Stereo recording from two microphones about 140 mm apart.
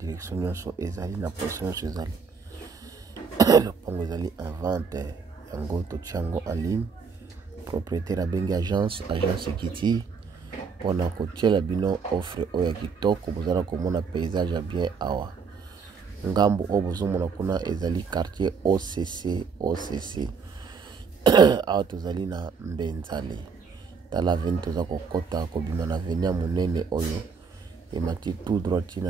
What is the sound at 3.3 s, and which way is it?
Speech, 25° right (ahead or behind).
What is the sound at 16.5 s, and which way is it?
Speech, 30° right (ahead or behind).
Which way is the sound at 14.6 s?
35° right (ahead or behind).